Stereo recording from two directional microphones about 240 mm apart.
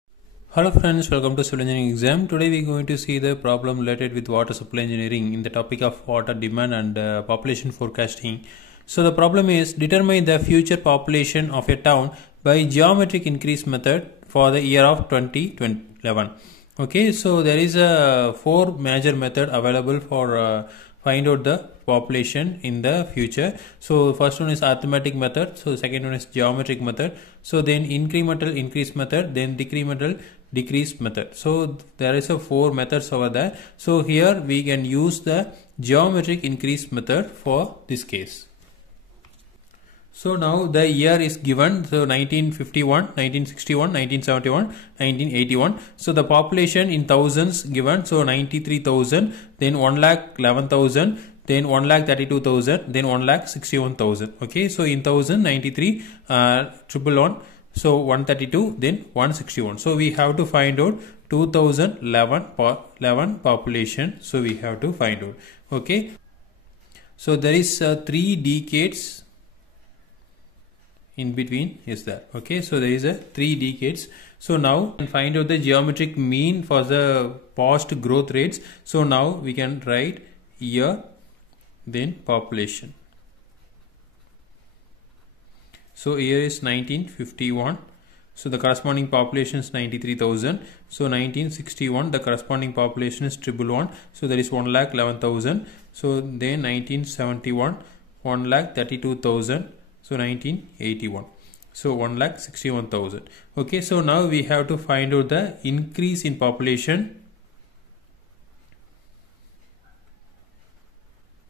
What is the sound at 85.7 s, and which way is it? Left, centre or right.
Speech, left.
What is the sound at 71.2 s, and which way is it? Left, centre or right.
Speech, left.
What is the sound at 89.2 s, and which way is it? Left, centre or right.
Speech, left.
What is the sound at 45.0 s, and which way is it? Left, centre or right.
Speech, left.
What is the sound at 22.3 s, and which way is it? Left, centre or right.
Speech, left.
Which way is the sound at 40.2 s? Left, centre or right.
Left.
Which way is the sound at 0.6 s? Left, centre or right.
Left.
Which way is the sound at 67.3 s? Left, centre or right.
Left.